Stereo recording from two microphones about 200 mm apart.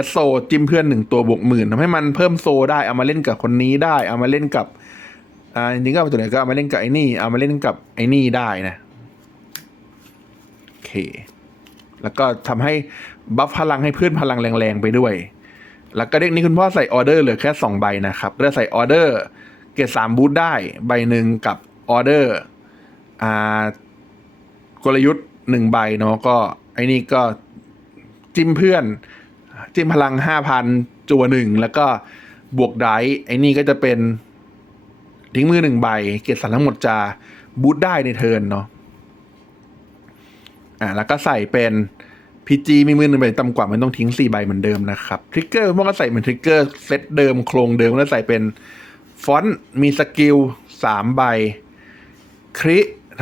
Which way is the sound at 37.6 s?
15° left (ahead or behind).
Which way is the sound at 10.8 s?
Centre (ahead or behind).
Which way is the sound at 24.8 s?
5° left (ahead or behind).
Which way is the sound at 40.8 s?
5° left (ahead or behind).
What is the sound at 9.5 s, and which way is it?
Scissors, 30° left (ahead or behind).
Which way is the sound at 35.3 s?
Centre (ahead or behind).